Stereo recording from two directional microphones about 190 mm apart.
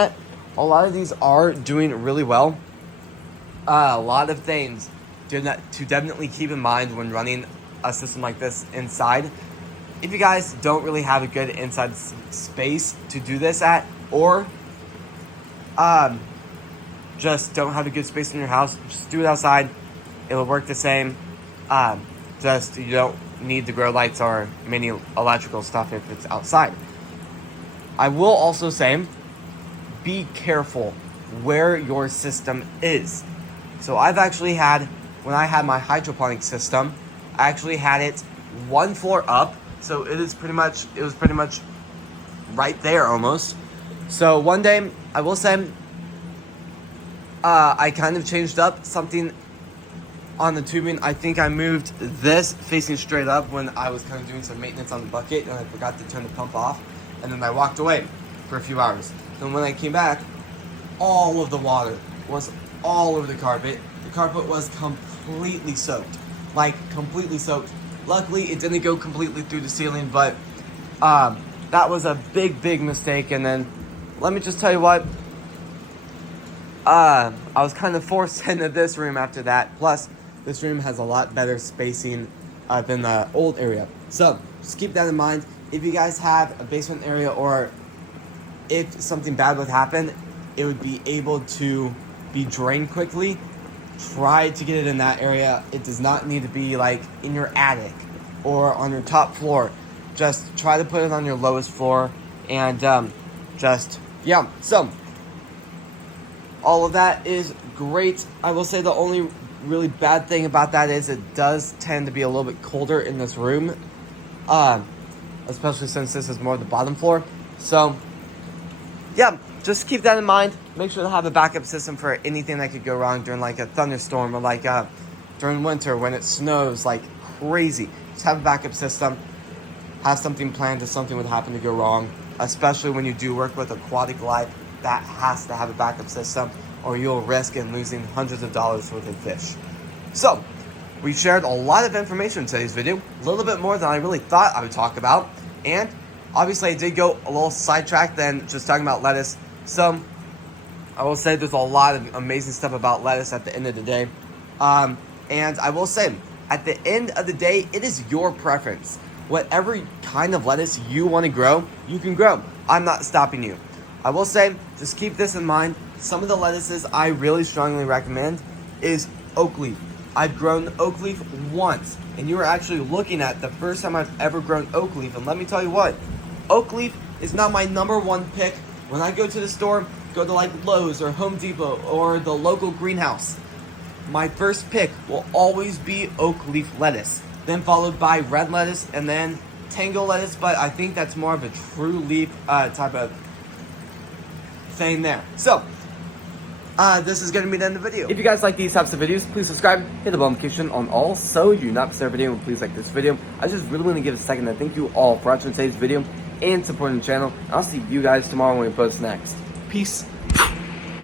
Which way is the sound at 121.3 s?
15° right (ahead or behind).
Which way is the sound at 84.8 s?
20° right (ahead or behind).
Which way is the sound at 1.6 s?
5° right (ahead or behind).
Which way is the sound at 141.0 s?
15° right (ahead or behind).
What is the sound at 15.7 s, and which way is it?
Speech, 15° right (ahead or behind).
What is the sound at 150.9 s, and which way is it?
Speech, 10° right (ahead or behind).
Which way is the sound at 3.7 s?
20° right (ahead or behind).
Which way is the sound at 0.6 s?
15° left (ahead or behind).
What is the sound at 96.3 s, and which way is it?
A man's voice, 15° right (ahead or behind).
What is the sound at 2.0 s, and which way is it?
Speech, 20° right (ahead or behind).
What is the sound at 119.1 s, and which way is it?
Speech, 15° right (ahead or behind).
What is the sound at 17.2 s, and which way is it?
Speech, 10° right (ahead or behind).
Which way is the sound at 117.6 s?
25° right (ahead or behind).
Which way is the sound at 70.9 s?
20° right (ahead or behind).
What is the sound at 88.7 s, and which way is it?
Speech, 20° right (ahead or behind).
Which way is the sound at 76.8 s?
15° right (ahead or behind).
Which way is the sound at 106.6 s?
20° right (ahead or behind).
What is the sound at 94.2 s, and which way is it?
Speech, 30° right (ahead or behind).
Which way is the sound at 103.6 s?
20° right (ahead or behind).